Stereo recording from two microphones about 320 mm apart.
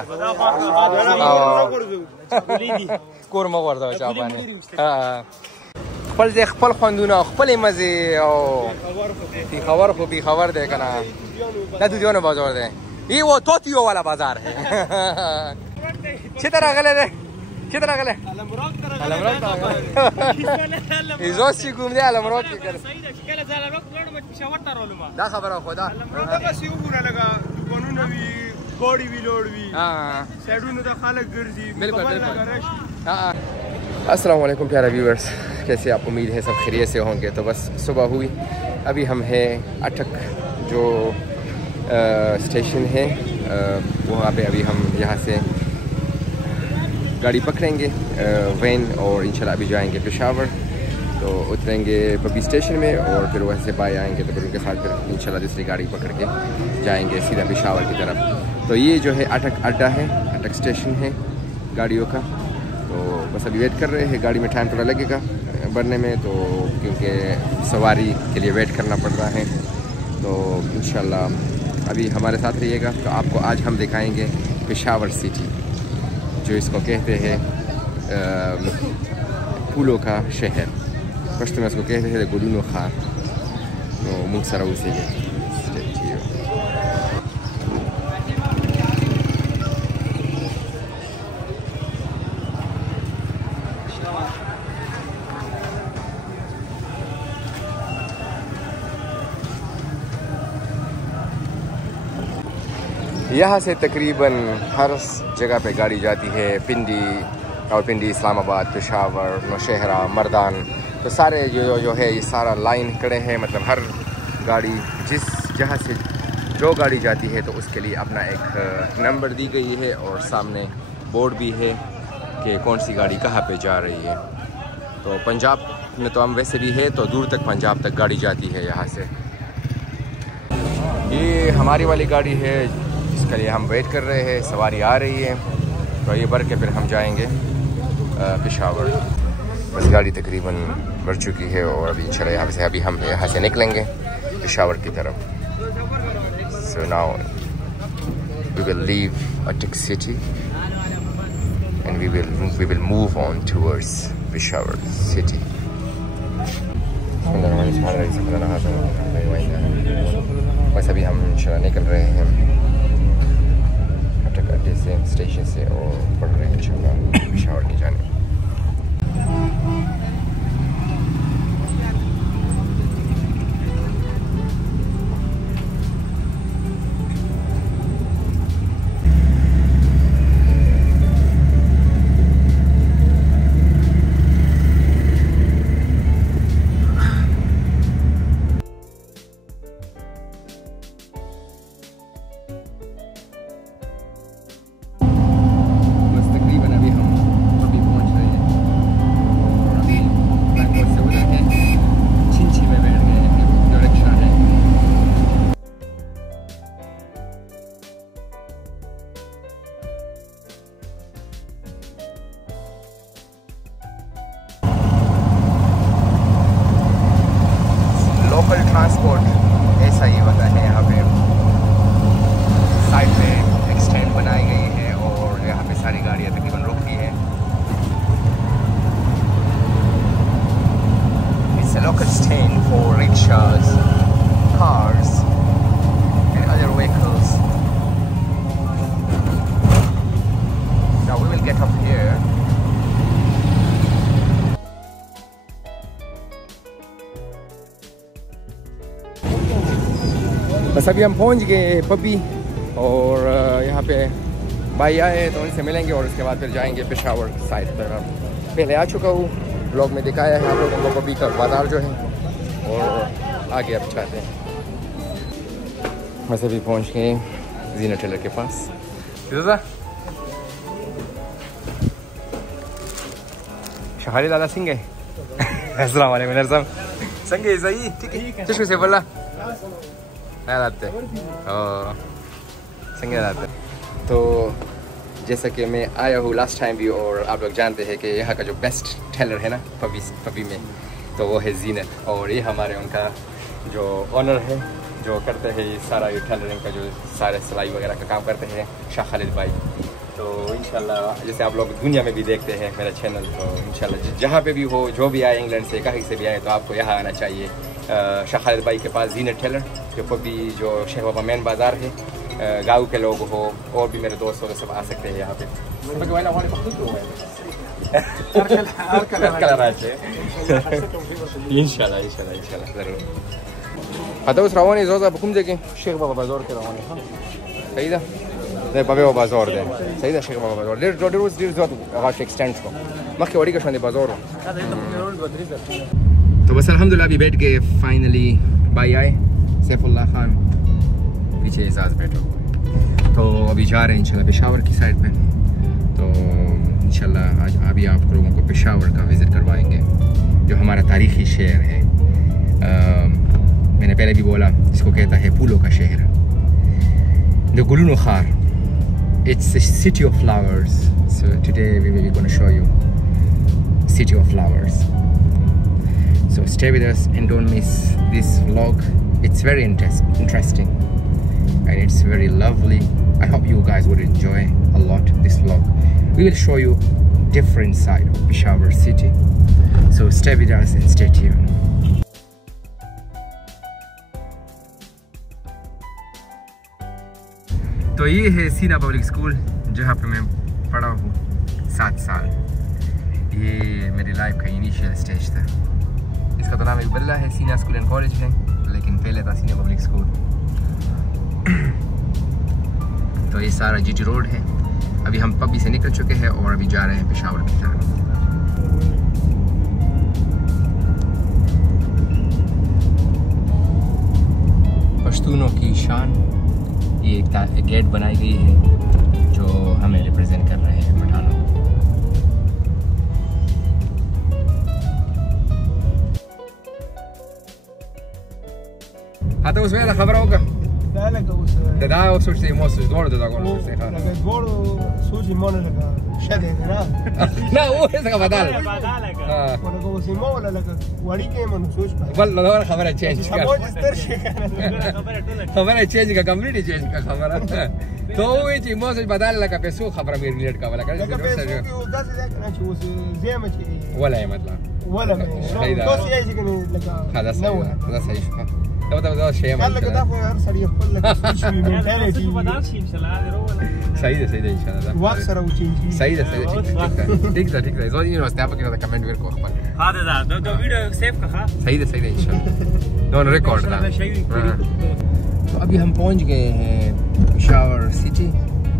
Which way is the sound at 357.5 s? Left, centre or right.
Centre.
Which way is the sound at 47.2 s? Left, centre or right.
Centre.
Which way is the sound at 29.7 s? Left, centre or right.
Centre.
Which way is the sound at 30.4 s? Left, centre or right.
Left.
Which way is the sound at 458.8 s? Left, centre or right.
Centre.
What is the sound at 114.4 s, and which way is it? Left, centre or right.
Speech, centre.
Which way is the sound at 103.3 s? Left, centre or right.
Centre.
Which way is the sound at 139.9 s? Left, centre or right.
Centre.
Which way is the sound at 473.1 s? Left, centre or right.
Centre.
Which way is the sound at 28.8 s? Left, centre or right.
Left.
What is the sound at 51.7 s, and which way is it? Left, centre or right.
Speech, centre.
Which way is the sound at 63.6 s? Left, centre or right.
Centre.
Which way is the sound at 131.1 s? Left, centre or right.
Centre.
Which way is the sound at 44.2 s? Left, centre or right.
Centre.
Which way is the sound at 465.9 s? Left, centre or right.
Centre.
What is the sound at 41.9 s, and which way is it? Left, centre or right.
Speech, centre.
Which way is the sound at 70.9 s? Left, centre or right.
Centre.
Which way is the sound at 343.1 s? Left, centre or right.
Centre.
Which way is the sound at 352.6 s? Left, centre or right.
Centre.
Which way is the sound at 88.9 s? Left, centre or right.
Left.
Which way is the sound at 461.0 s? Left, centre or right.
Centre.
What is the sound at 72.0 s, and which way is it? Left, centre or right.
Speech, centre.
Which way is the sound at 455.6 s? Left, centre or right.
Centre.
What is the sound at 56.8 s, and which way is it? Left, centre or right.
Speech, centre.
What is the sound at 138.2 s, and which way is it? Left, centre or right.
Speech, centre.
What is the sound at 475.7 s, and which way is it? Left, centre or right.
Speech, centre.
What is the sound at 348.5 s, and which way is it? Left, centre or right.
Speech, centre.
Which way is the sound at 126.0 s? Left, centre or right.
Left.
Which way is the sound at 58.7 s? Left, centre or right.
Centre.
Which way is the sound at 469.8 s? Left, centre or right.
Centre.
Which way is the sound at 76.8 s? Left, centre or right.
Centre.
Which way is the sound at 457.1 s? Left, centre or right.
Centre.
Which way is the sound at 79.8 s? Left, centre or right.
Centre.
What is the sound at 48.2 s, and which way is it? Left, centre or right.
Speech, centre.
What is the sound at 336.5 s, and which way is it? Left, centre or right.
Speech, centre.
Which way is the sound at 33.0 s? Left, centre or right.
Centre.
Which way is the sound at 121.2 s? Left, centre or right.
Left.